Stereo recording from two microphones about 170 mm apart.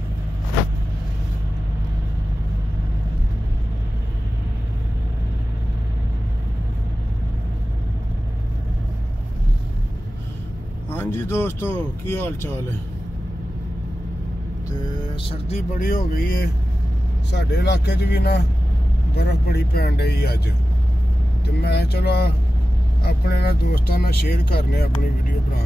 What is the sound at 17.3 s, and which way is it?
Speech, 85° left.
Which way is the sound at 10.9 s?
15° left (ahead or behind).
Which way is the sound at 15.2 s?
40° left (ahead or behind).